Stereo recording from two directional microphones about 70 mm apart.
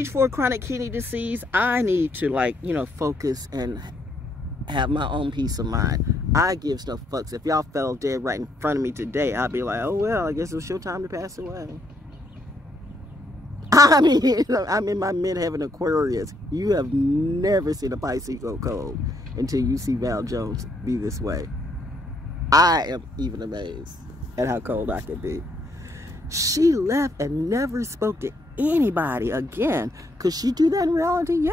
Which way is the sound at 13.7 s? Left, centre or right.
Right.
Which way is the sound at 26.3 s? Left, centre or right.
Right.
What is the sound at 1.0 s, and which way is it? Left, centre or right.
Speech, right.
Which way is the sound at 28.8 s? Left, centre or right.
Right.